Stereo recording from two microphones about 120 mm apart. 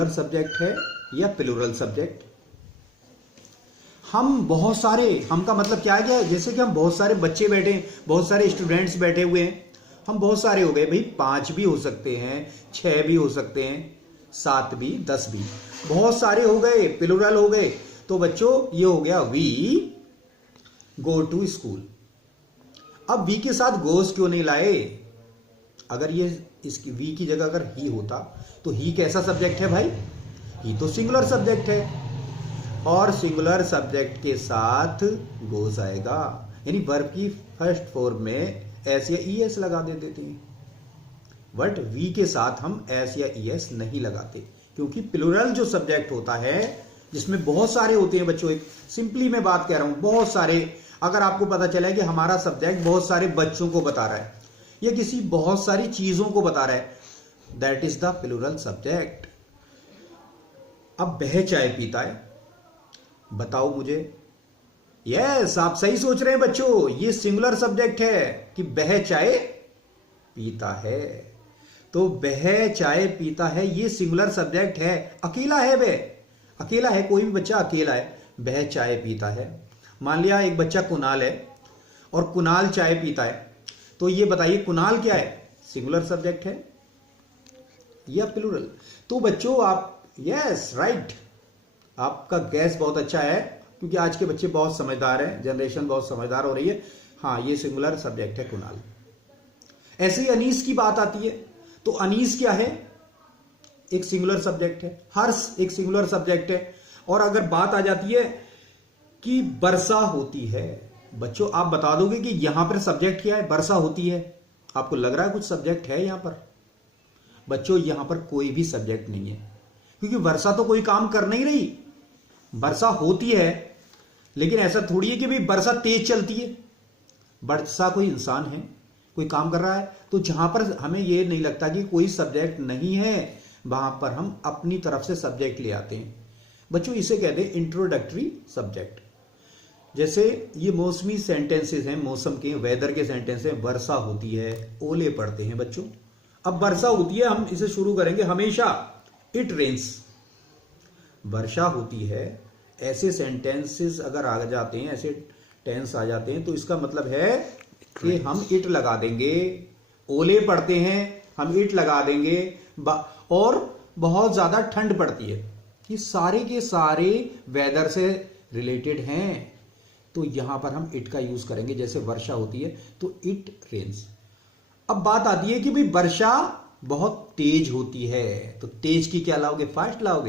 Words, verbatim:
Subject है या plural subject. हम बहुत सारे, हम का मतलब क्या है, जैसे कि हम बहुत सारे बच्चे बैठे, बहुत सारे स्टूडेंट्स बैठे हुए हैं, हम बहुत सारे हो गए भाई, पांच भी हो सकते हैं, छह भी हो सकते हैं, सात भी, दस भी, बहुत सारे हो गए, प्लूरल हो गए। तो बच्चों ये हो गया वी गो टू स्कूल। अब वी के साथ गोस क्यों नहीं लाए? अगर ये इसकी वी की जगह अगर ही होता तो ही कैसा सब्जेक्ट है भाई? ही तो सिंगुलर सब्जेक्ट है और सिंगुलर सब्जेक्ट के साथ गोस आएगा, यानी वर्ब की फर्स्ट फॉर्म में एस या ई एस लगा दे देते हैं। बट वी के साथ हम एस या ई एस नहीं लगाते, क्योंकि प्लूरल जो सब्जेक्ट होता है जिसमें बहुत सारे होते हैं बच्चों, एक सिंपली मैं बात कह रहा हूं, बहुत सारे, अगर आपको पता चला है कि हमारा सब्जेक्ट बहुत सारे बच्चों को बता रहा है या किसी बहुत सारी चीजों को बता रहा है, that is the plural subject. अब वह चाय पीता है, बताओ मुझे। यस, आप सही सोच रहे हैं बच्चों, ये सिंगुलर सब्जेक्ट है कि वह चाय पीता है। तो वह चाय पीता है, ये सिंगुलर सब्जेक्ट है, अकेला है, वह अकेला है, कोई भी बच्चा अकेला है, वह चाय पीता है। मान लिया एक बच्चा कुणाल है और कुणाल चाय पीता है, तो ये बताइए कुणाल क्या है, सिंगुलर सब्जेक्ट है या प्लूरल? तो बच्चों आप, यस राइट, आपका गैस बहुत अच्छा है, क्योंकि आज के बच्चे बहुत समझदार हैं, जनरेशन बहुत समझदार हो रही है। हाँ, ये सिंगुलर सब्जेक्ट है कुणाल। ऐसे ही अनीस की बात आती है, तो अनीस क्या है, एक सिंगुलर सब्जेक्ट है। हर्ष एक सिंगुलर सब्जेक्ट है। और अगर बात आ जाती है कि वर्षा होती है, बच्चों आप बता दोगे कि यहां पर सब्जेक्ट क्या है, वर्षा होती है, आपको लग रहा है कुछ सब्जेक्ट है यहां पर? बच्चों यहां पर कोई भी सब्जेक्ट नहीं है, क्योंकि वर्षा तो कोई काम कर नहीं रही। वर्षा होती है, लेकिन ऐसा थोड़ी है कि भाई वर्षा तेज चलती है। वर्षा कोई इंसान है, कोई काम कर रहा है, तो जहां पर हमें यह नहीं लगता कि कोई सब्जेक्ट नहीं है, वहां पर हम अपनी तरफ से सब्जेक्ट ले आते हैं। बच्चों इसे कहते हैं इंट्रोडक्टरी सब्जेक्ट। जैसे ये मौसमी सेंटेंसेस हैं, मौसम के, वेदर के सेंटेंस हैं, वर्षा होती है, ओले पड़ते हैं बच्चों। अब वर्षा होती है, हम इसे शुरू करेंगे हमेशा, इट रेन्स। वर्षा होती है, ऐसे सेंटेंसेस अगर आ जाते हैं, ऐसे टेंस आ जाते हैं, तो इसका मतलब है कि हम इट लगा देंगे। ओले पड़ते हैं, हम इट लगा देंगे। और बहुत ज्यादा ठंड पड़ती है, ये सारे के सारे वेदर से रिलेटेड हैं, तो यहां पर हम इट का यूज करेंगे। जैसे वर्षा होती है तो इट रेन्स। अब बात आती है कि भाई वर्षा बहुत तेज होती है, तो तेज की क्या लाओगे, फास्ट लाओगे?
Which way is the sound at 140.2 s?
25° right (ahead or behind).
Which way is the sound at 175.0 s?
25° right (ahead or behind).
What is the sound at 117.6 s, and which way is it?
Speech, 30° right (ahead or behind).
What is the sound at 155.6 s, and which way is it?
A man's voice, 25° right (ahead or behind).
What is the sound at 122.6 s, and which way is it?
Speech, 30° right (ahead or behind).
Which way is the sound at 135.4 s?
30° right (ahead or behind).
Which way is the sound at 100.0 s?
25° right (ahead or behind).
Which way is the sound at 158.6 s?
25° right (ahead or behind).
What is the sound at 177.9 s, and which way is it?
Speech, 40° right (ahead or behind).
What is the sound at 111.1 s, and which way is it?
A man's voice, 25° right (ahead or behind).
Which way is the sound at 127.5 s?
30° right (ahead or behind).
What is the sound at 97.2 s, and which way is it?
A man's voice, 25° right (ahead or behind).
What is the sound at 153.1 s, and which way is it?
A man's voice, 30° right (ahead or behind).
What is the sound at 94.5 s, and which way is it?
A man's voice, 30° right (ahead or behind).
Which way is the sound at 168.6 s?
30° right (ahead or behind).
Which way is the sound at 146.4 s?
20° right (ahead or behind).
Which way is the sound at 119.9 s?
30° right (ahead or behind).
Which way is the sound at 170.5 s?
30° right (ahead or behind).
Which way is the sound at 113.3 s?
25° right (ahead or behind).